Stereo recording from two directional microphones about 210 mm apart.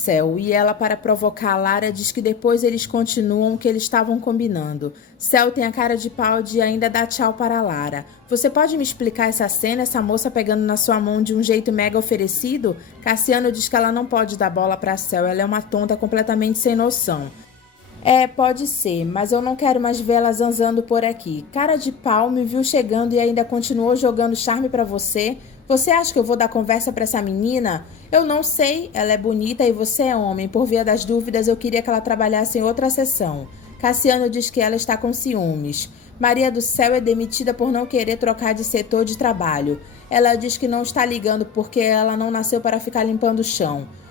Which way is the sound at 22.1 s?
25° left (ahead or behind).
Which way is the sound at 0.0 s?
40° left (ahead or behind).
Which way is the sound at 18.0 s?
25° left (ahead or behind).